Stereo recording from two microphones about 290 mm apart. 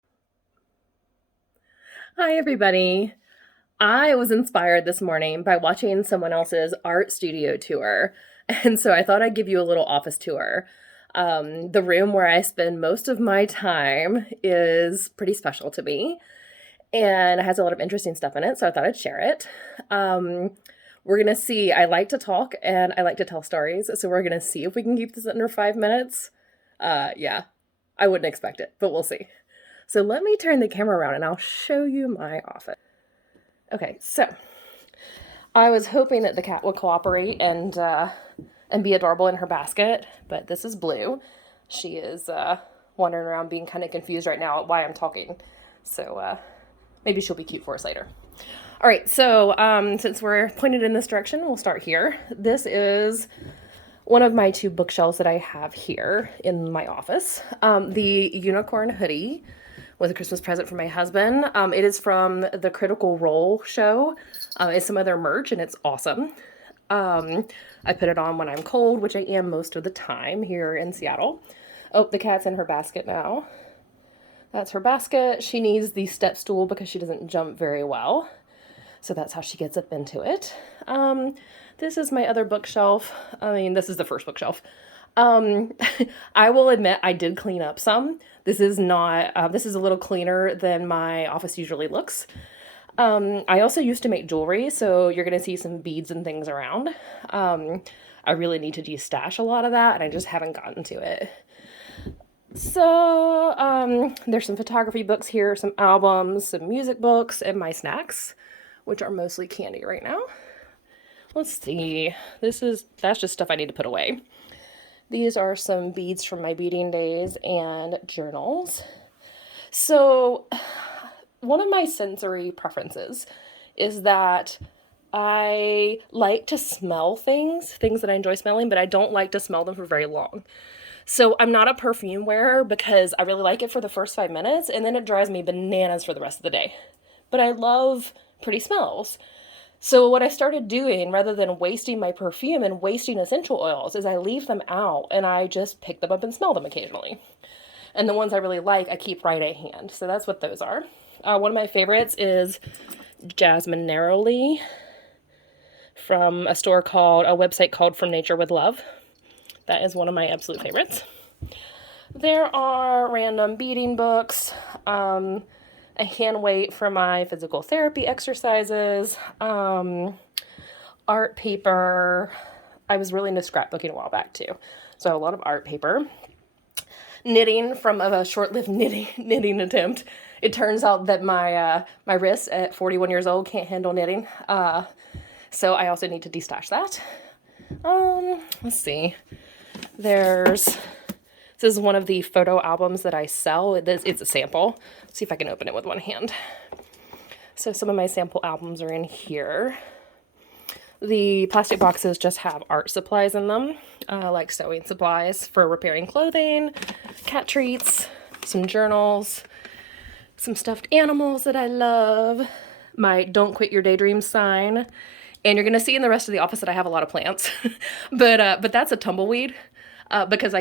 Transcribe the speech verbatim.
Hi, everybody. I was inspired this morning by watching someone else's art studio tour, and so I thought I'd give you a little office tour. Um, the room where I spend most of my time is pretty special to me, and it has a lot of interesting stuff in it, so I thought I'd share it. Um, we're gonna see, I like to talk and I like to tell stories, so we're gonna see if we can keep this under five minutes. Uh, yeah, I wouldn't expect it, but we'll see. So let me turn the camera around and I'll show you my office. Okay, so I was hoping that the cat would cooperate and uh, and be adorable in her basket, but this is Blue. She is uh, wandering around being kind of confused right now at why I'm talking. So uh, maybe she'll be cute for us later. All right, so um, since we're pointed in this direction, we'll start here. This is one of my two bookshelves that I have here in my office. Um, the Unicorn Hoodie was a Christmas present from my husband. Um, it is from the Critical Role show. Uh, it's some of their merch and it's awesome. Um, I put it on when I'm cold, which I am most of the time here in Seattle. Oh, the cat's in her basket now. That's her basket. She needs the step stool because she doesn't jump very well. So that's how she gets up into it. Um, this is my other bookshelf. I mean, this is the first bookshelf. Um, I will admit I did clean up some. This is not, uh, this is a little cleaner than my office usually looks. Um, I also used to make jewelry, so you're going to see some beads and things around. Um, I really need to de-stash a lot of that, and I just haven't gotten to it. So, um, there's some photography books here, some albums, some music books, and my snacks, which are mostly candy right now. Let's see. This is, that's just stuff I need to put away. These are some beads from my beading days and journals. So one of my sensory preferences is that I like to smell things, things that I enjoy smelling, but I don't like to smell them for very long. So I'm not a perfume wearer because I really like it for the first five minutes and then it drives me bananas for the rest of the day. But I love pretty smells. So what I started doing, rather than wasting my perfume and wasting essential oils, is I leave them out and I just pick them up and smell them occasionally. And the ones I really like, I keep right at hand. So that's what those are. Uh, one of my favorites is Jasmine Neroli from a store called, a website called From Nature with Love. That is one of my absolute favorites. There are random beading books, um... a hand weight for my physical therapy exercises, um, art paper. I was really into scrapbooking a while back too. So a lot of art paper. Knitting from a short-lived knitting knitting attempt. It turns out that my uh, my wrists at forty-one years old can't handle knitting. Uh, so I also need to de-stash that. Um, let's see. There's... This is one of the photo albums that I sell. It's a sample. Let's see if I can open it with one hand. So some of my sample albums are in here. The plastic boxes just have art supplies in them, uh, like sewing supplies for repairing clothing, cat treats, some journals, some stuffed animals that I love, my Don't Quit Your Daydreams sign, and you're going to see in the rest of the office that I have a lot of plants. but uh, but that's a tumbleweed uh, because I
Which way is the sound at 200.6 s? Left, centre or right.
Centre.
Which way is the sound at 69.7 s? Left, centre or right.
Left.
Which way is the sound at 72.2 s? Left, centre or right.
Left.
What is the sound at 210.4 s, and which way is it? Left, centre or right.
Speech, centre.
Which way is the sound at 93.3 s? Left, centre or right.
Left.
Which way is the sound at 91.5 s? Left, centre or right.
Centre.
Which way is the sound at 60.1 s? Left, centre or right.
Left.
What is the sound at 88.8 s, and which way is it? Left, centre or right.
Speech, centre.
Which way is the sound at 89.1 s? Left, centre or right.
Left.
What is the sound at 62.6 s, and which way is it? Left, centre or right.
Speech, left.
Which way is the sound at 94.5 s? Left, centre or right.
Centre.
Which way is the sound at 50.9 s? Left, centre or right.
Left.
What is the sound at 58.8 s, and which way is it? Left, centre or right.
Speech, left.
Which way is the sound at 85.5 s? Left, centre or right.
Left.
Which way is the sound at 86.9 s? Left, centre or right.
Left.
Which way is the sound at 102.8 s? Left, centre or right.
Centre.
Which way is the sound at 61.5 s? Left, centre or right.
Centre.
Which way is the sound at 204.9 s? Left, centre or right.
Centre.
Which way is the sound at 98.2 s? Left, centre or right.
Left.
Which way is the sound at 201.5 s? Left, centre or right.
Centre.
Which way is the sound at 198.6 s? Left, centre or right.
Centre.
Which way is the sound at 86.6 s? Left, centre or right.
Centre.